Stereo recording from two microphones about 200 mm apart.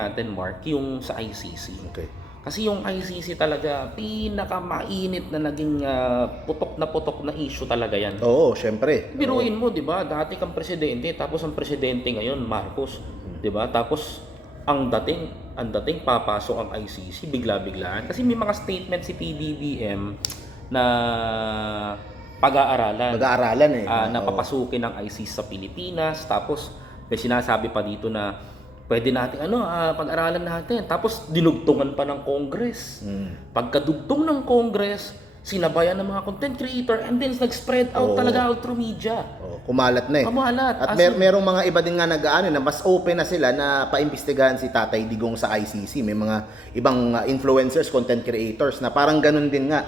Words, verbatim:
natin, Mark, yung sa I C C. Okay. Kasi yung I C C talaga, pinakamainit na naging uh, putok na putok na issue talaga yan. Oo, syempre. Biruin mo, di ba? Dati kang presidente, tapos ang presidente ngayon, Marcos. Di ba? Tapos ang dating, ang dating papasok ang I C C, bigla-biglaan. Kasi may mga statement si P B B M na pag-aaralan. Pag-aaralan eh. Uh, na papasukin ng I C C sa Pilipinas. Tapos may sinasabi pa dito na pwede natin ano, uh, pag-aralan natin. Tapos dinugtungan pa ng Congress. Mm. Pagkadugtong ng Congress, sinabayan ng mga content creator and then nag-spread out oh. talaga out through media. Oh, kumalat na eh. Kumalat. At mer merong mga iba din nga nag-aano na mas open na sila na paimbestigahan si Tatay Digong sa I C C. May mga ibang uh, influencers, content creators na parang ganun din nga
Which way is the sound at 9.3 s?
20° left (ahead or behind).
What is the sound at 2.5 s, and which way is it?
A man's voice, 20° left (ahead or behind).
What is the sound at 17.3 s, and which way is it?
A man's voice, 15° left (ahead or behind).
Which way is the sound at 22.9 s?
25° right (ahead or behind).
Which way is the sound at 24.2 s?
15° left (ahead or behind).